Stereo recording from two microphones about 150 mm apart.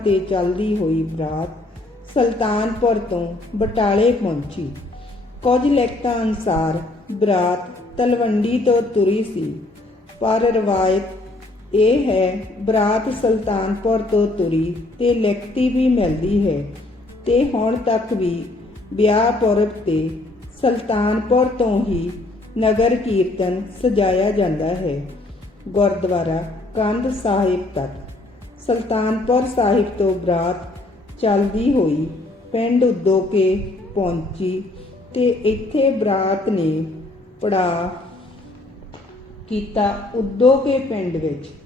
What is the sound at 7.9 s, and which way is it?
A woman's voice, 35° left (ahead or behind).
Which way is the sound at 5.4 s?
40° left (ahead or behind).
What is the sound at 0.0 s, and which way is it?
A woman's voice, 35° left (ahead or behind).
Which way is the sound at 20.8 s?
40° left (ahead or behind).